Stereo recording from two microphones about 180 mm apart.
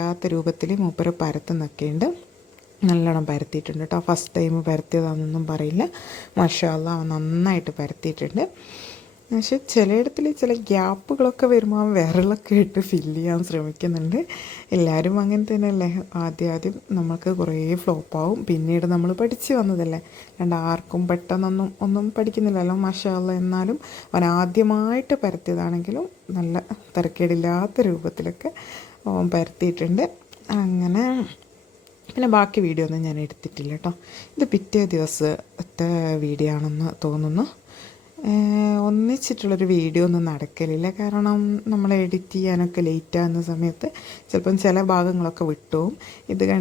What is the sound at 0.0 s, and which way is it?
Speech, 10° left (ahead or behind).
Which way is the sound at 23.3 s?
15° left (ahead or behind).